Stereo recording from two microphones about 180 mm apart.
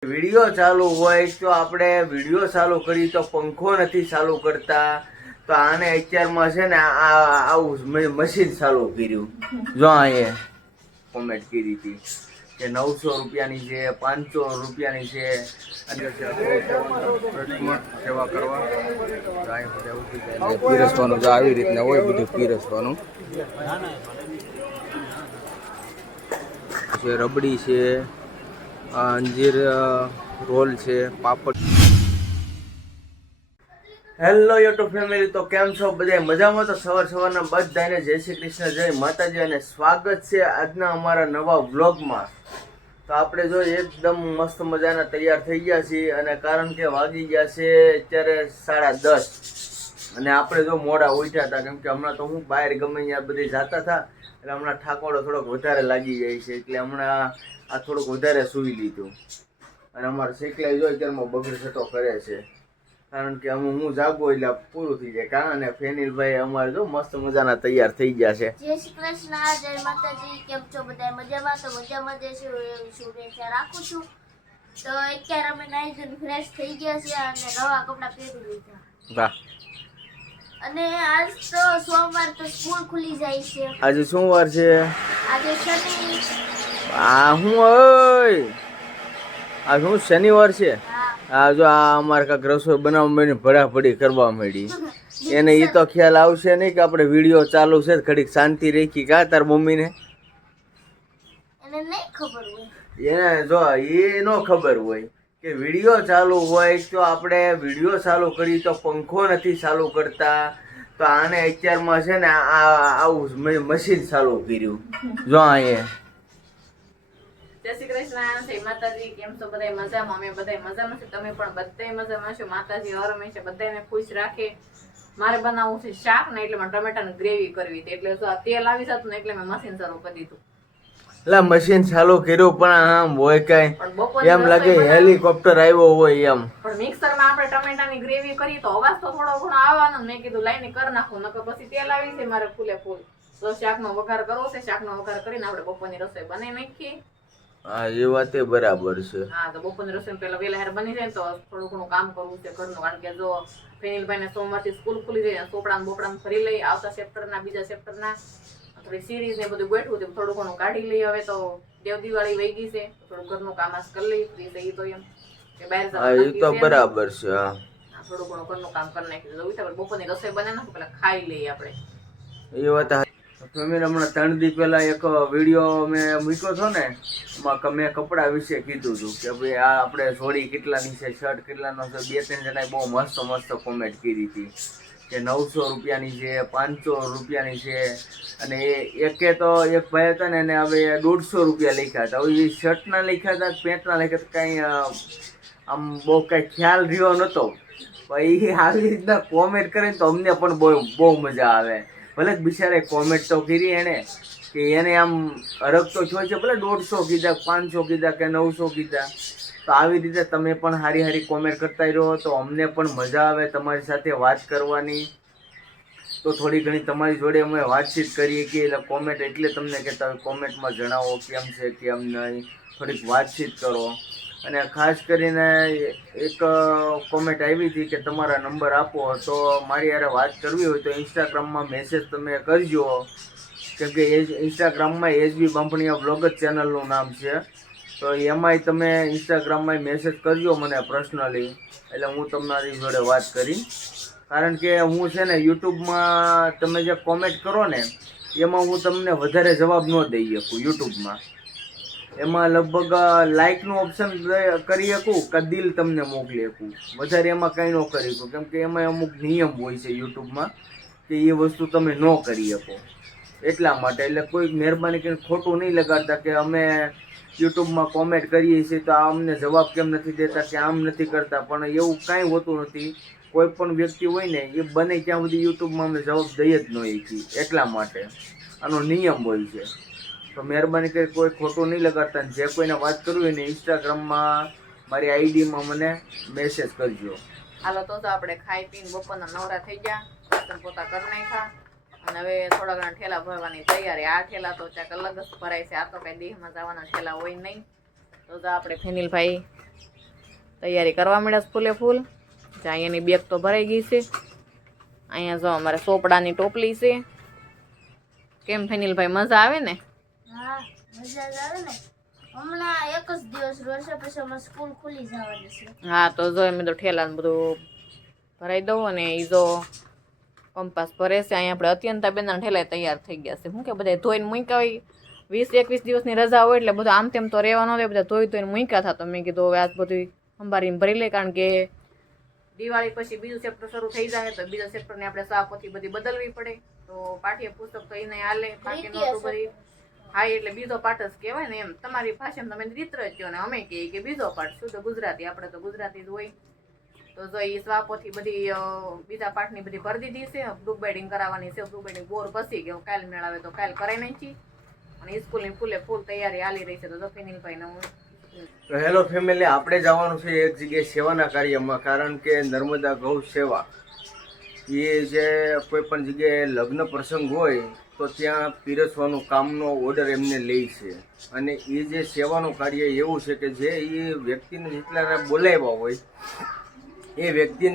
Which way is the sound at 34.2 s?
5° right (ahead or behind).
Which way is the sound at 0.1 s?
5° right (ahead or behind).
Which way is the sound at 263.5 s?
10° right (ahead or behind).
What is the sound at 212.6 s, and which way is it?
Speech, 10° right (ahead or behind).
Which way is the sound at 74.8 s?
Centre (ahead or behind).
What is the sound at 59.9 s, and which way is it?
A man's voice, 10° right (ahead or behind).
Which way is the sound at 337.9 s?
5° right (ahead or behind).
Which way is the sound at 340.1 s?
Centre (ahead or behind).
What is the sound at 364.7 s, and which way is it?
A man's voice, 5° right (ahead or behind).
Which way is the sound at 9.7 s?
5° left (ahead or behind).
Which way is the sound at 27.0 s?
5° left (ahead or behind).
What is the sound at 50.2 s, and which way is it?
A man's voice, 5° right (ahead or behind).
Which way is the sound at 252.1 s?
10° right (ahead or behind).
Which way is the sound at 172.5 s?
10° left (ahead or behind).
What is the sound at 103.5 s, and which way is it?
Speech, 5° right (ahead or behind).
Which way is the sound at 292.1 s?
10° right (ahead or behind).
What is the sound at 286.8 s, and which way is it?
A woman's voice, 15° right (ahead or behind).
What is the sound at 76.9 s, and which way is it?
A man's voice, centre (ahead or behind).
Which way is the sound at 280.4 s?
10° right (ahead or behind).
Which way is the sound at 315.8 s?
Centre (ahead or behind).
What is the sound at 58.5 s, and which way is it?
A man's voice, 15° right (ahead or behind).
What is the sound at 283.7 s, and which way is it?
Speech, 10° right (ahead or behind).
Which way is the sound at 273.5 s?
10° right (ahead or behind).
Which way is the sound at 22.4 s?
15° left (ahead or behind).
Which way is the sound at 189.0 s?
10° right (ahead or behind).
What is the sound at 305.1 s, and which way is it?
A woman's voice, 5° right (ahead or behind).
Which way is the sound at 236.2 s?
10° right (ahead or behind).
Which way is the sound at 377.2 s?
5° right (ahead or behind).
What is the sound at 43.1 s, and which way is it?
A man's voice, 5° right (ahead or behind).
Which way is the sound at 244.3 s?
10° right (ahead or behind).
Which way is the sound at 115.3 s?
5° left (ahead or behind).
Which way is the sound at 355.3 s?
5° right (ahead or behind).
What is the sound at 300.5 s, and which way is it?
Speech, 10° right (ahead or behind).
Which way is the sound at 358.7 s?
Centre (ahead or behind).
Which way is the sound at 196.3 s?
10° right (ahead or behind).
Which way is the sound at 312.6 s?
5° right (ahead or behind).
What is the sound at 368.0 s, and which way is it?
A man's voice, 10° right (ahead or behind).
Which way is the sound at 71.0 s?
10° right (ahead or behind).